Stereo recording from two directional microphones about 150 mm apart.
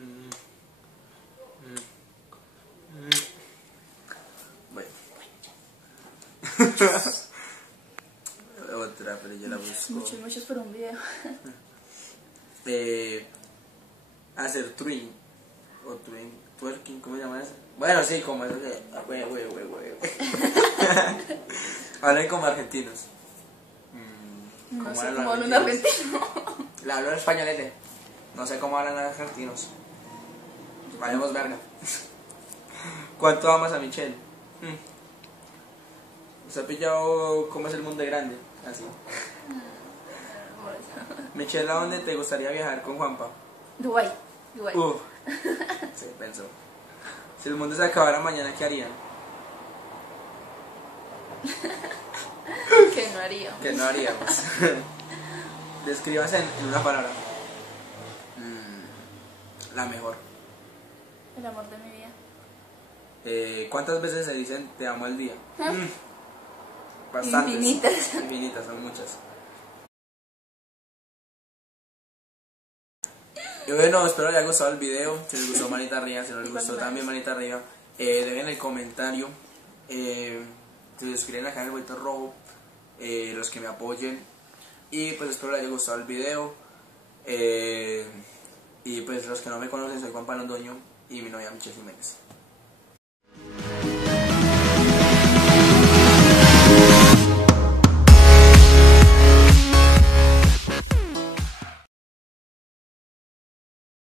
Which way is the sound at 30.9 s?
15° left (ahead or behind).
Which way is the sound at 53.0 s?
10° right (ahead or behind).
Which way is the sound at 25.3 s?
5° right (ahead or behind).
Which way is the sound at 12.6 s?
15° left (ahead or behind).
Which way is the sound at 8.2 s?
20° left (ahead or behind).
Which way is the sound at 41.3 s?
15° left (ahead or behind).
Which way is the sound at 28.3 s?
15° left (ahead or behind).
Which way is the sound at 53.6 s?
10° left (ahead or behind).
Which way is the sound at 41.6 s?
15° left (ahead or behind).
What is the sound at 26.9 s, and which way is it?
A man's voice, 15° left (ahead or behind).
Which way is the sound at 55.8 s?
15° left (ahead or behind).